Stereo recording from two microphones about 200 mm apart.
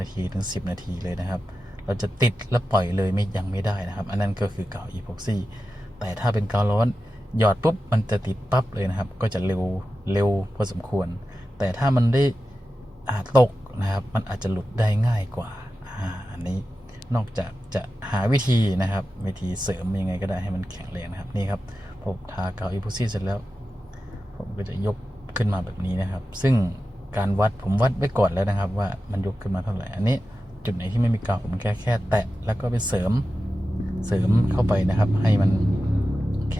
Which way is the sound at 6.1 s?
20° right (ahead or behind).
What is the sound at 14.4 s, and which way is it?
A man's voice, 20° right (ahead or behind).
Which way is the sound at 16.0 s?
5° right (ahead or behind).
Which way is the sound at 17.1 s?
20° right (ahead or behind).